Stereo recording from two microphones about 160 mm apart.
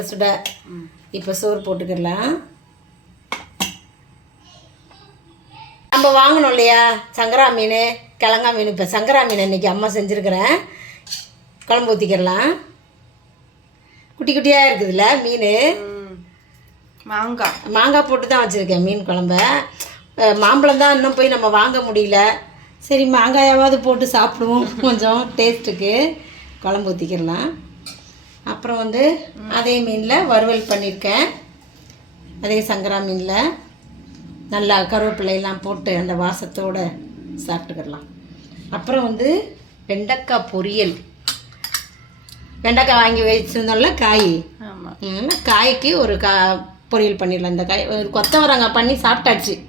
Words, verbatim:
சுட இப்போ சோறு போட்டுக்கலாம். நம்ம வாங்கணும் இல்லையா சங்கரா மீன் கிழங்கா மீன். இப்போ சங்கரா மீன் இன்றைக்கி அம்மா செஞ்சுருக்கிறேன். குழம்பு ஊற்றிக்கலாம். குட்டி குட்டியாக இருக்குதுல்ல மீன். மாங்காய் மாங்காய் போட்டு தான் வச்சுருக்கேன் மீன் குழம்ப. மாம்பழம் தான் இன்னும் போய் நம்ம வாங்க முடியல. சரி மாங்காயாவது போட்டு சாப்பிடுவோம் கொஞ்சம் டேஸ்ட்டுக்கு. குழம்பு ஊற்றிக்கலாம். அப்புறம் வந்து அதே மீனில் வறுவல் பண்ணியிருக்கேன். அதே சங்கரா மீனில் நல்லா கருவேப்பிலையெல்லாம் போட்டு அந்த வாசத்தோடு சாப்பிட்டுக்கலாம். அப்புறம் வந்து வெண்டைக்காய் பொரியல். வெண்டைக்காய் வாங்கி வச்சுருந்தோம்ல காய். ஆமாம், காய்க்கு ஒரு கா பொரியல் பண்ணிடலாம். இந்த காய் ஒரு கொத்தவரங்காய் பண்ணி சாப்பிட்டாச்சு.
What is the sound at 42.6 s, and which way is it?
Speech, 50° right (ahead or behind).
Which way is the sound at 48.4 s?
20° right (ahead or behind).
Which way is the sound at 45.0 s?
35° right (ahead or behind).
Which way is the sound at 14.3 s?
55° right (ahead or behind).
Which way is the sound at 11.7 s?
55° right (ahead or behind).